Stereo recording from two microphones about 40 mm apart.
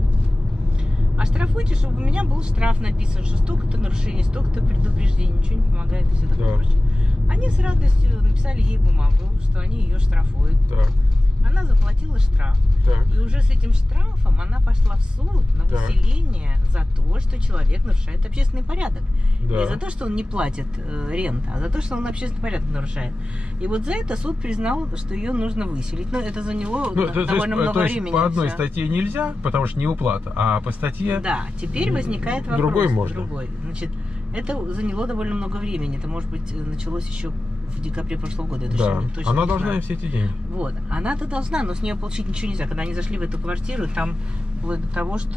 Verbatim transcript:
Оштрафуйте, чтобы у меня был штраф написан, что столько-то нарушений, столько-то предупреждений, ничего не помогает и все такое прочее. Они с радостью написали ей бумагу, что они ее штрафуют. Так. Она заплатила штраф. Так. И уже с этим штрафом она пошла в суд на так. выселение за то, что человек нарушает общественный порядок. Да. Не за то, что он не платит э, рент, а за то, что он общественный порядок нарушает. И вот за это суд признал, что ее нужно выселить. Но это заняло ну, то, довольно то, много то времени. По одной все. статье нельзя, потому что не уплата, а по статье... Да, теперь возникает вопрос. Другой можно. Другой. Значит, это заняло довольно много времени. Это, может быть, началось еще в декабре прошлого года. Это да. точно она должна им все эти деньги. Вот. Она-то должна, но с нее получить ничего нельзя. Когда они зашли в эту квартиру, там вплоть до того, что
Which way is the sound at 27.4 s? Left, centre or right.
Right.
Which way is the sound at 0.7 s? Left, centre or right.
Right.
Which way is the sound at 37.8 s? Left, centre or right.
Right.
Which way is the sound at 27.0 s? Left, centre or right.
Right.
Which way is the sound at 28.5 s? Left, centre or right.
Right.